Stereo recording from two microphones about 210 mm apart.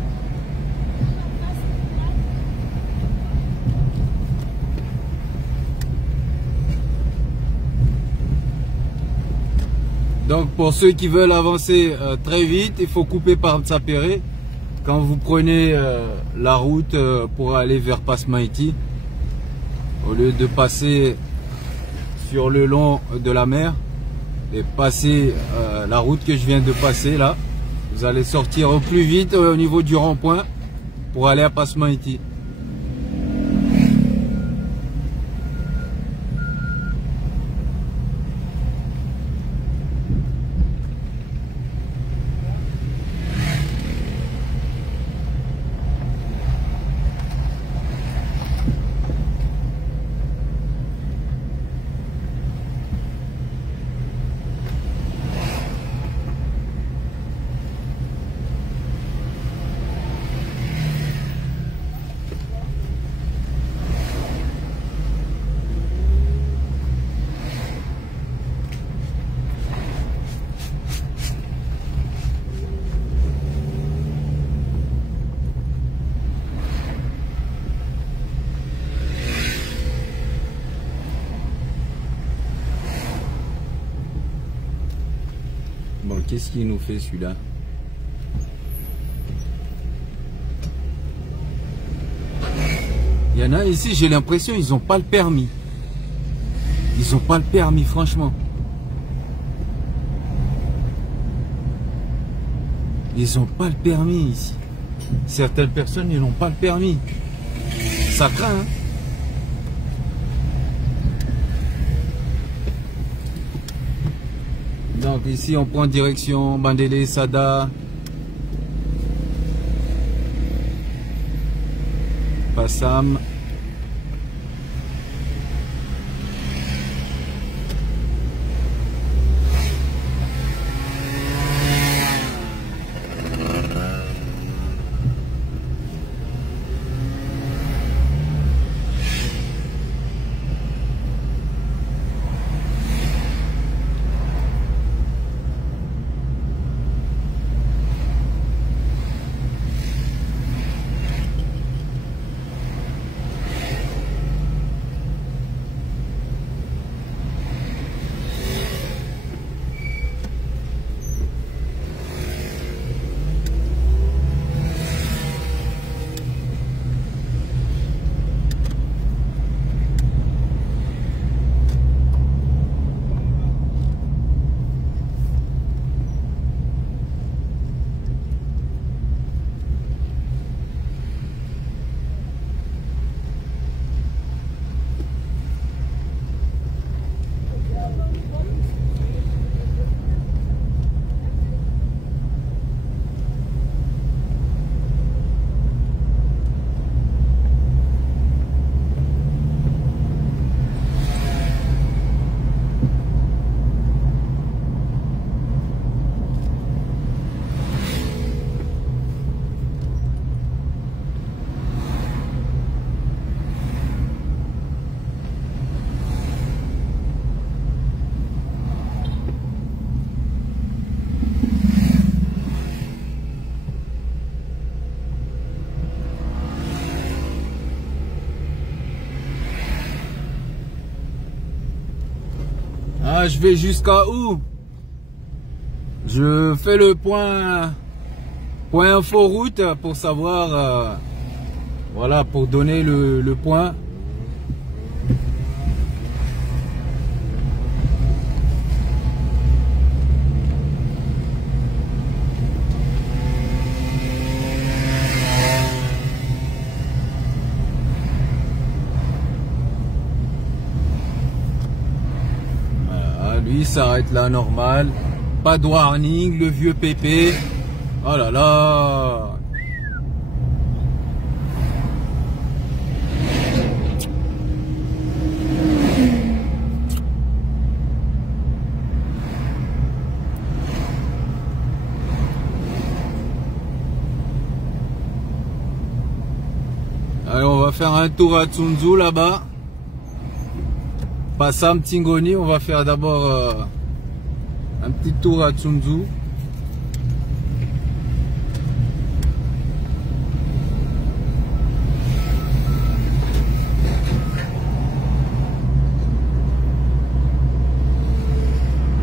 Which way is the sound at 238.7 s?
25° right (ahead or behind).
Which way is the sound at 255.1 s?
45° right (ahead or behind).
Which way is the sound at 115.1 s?
35° right (ahead or behind).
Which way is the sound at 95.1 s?
30° right (ahead or behind).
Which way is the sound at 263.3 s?
30° right (ahead or behind).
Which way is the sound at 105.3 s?
35° right (ahead or behind).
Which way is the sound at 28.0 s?
30° right (ahead or behind).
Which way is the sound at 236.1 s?
15° right (ahead or behind).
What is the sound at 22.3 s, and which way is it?
Speech, 35° right (ahead or behind).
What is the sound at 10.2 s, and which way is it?
Speech, 30° right (ahead or behind).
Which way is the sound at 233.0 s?
30° right (ahead or behind).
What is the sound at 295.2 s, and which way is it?
Speech, 20° right (ahead or behind).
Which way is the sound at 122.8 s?
25° right (ahead or behind).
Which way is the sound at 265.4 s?
25° right (ahead or behind).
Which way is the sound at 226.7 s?
50° right (ahead or behind).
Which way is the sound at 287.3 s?
25° right (ahead or behind).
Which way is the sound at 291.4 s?
30° right (ahead or behind).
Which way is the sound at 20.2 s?
25° right (ahead or behind).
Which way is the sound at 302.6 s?
50° left (ahead or behind).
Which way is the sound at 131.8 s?
45° right (ahead or behind).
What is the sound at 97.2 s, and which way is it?
Speech, 25° right (ahead or behind).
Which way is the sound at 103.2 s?
25° right (ahead or behind).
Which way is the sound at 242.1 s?
35° right (ahead or behind).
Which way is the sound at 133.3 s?
45° right (ahead or behind).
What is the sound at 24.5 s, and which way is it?
Speech, 25° right (ahead or behind).